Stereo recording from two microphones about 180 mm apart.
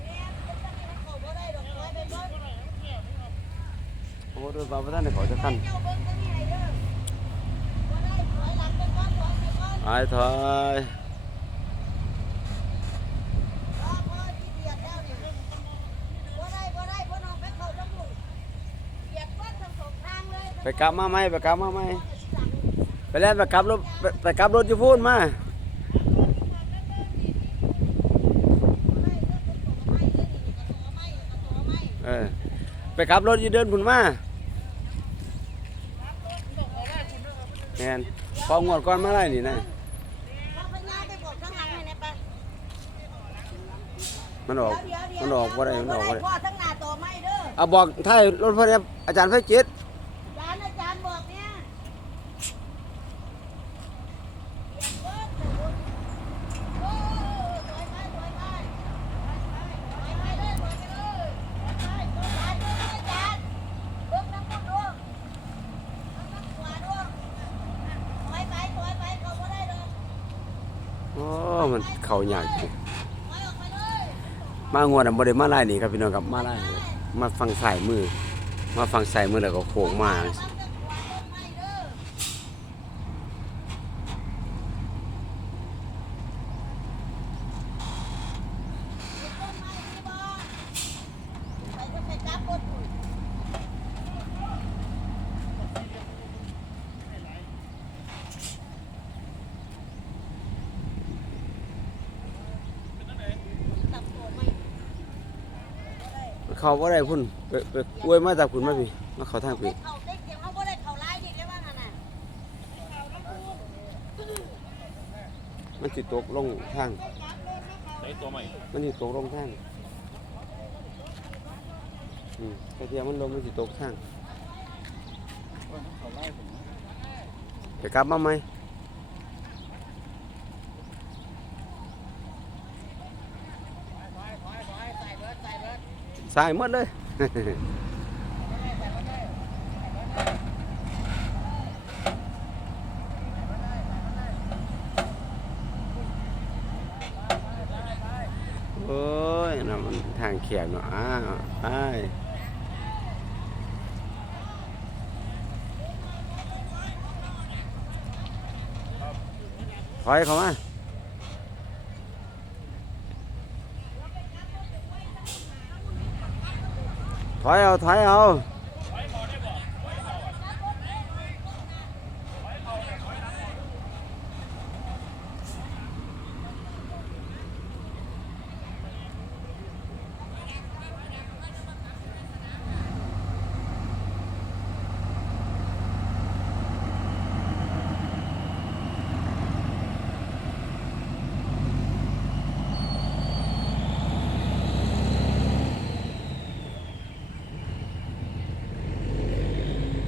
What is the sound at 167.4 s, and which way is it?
Speech, 15° left (ahead or behind).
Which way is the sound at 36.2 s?
55° left (ahead or behind).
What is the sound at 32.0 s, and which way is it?
Clip-clop, 5° left (ahead or behind).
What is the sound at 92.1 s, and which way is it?
Vehicle, 20° right (ahead or behind).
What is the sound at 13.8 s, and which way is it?
Vehicle, 15° left (ahead or behind).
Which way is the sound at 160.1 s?
15° left (ahead or behind).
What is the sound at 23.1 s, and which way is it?
Speech, 10° left (ahead or behind).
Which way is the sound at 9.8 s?
10° left (ahead or behind).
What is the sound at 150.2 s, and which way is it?
Speech, 10° left (ahead or behind).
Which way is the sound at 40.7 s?
20° right (ahead or behind).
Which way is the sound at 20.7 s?
10° left (ahead or behind).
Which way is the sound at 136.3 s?
5° left (ahead or behind).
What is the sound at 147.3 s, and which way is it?
Vehicle, 5° left (ahead or behind).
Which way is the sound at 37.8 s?
10° left (ahead or behind).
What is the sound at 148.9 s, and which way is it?
Vehicle, 5° left (ahead or behind).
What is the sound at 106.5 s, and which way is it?
Speech, 20° left (ahead or behind).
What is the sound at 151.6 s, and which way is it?
Speech, 10° right (ahead or behind).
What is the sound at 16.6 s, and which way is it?
Vehicle, 15° left (ahead or behind).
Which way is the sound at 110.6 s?
10° left (ahead or behind).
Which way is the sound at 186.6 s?
15° right (ahead or behind).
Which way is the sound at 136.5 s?
15° right (ahead or behind).